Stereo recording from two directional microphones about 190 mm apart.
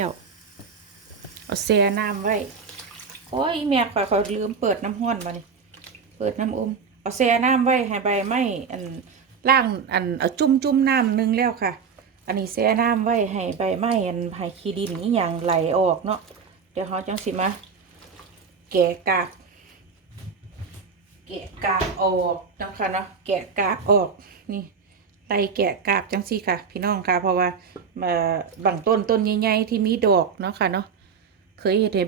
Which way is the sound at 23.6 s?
55° right (ahead or behind).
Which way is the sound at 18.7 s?
50° right (ahead or behind).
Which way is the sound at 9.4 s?
55° right (ahead or behind).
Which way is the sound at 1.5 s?
60° right (ahead or behind).